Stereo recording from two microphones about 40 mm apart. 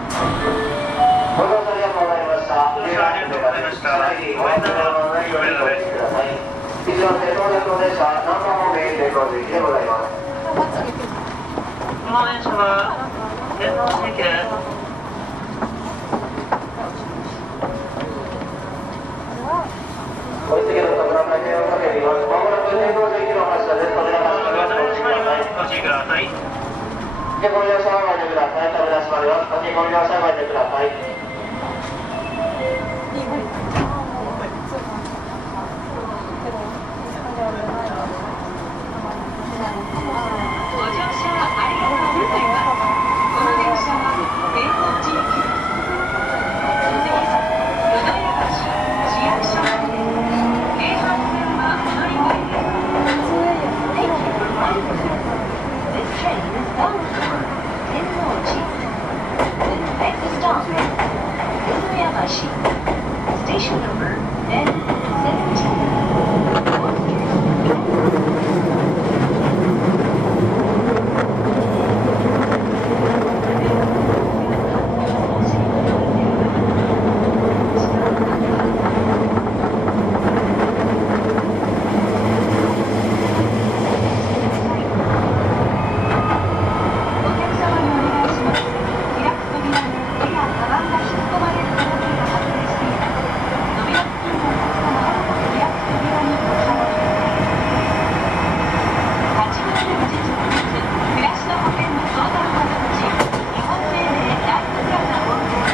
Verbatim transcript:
Station number N seventeen.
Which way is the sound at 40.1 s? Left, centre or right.
Centre.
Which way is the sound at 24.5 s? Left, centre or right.
Centre.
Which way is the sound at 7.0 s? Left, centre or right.
Left.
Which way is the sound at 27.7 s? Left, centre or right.
Centre.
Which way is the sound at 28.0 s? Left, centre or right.
Centre.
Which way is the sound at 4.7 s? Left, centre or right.
Left.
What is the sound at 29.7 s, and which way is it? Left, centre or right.
A man's voice, centre.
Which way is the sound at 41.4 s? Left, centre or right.
Centre.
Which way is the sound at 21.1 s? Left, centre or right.
Centre.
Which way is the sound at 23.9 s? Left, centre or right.
Centre.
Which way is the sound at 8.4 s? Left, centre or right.
Centre.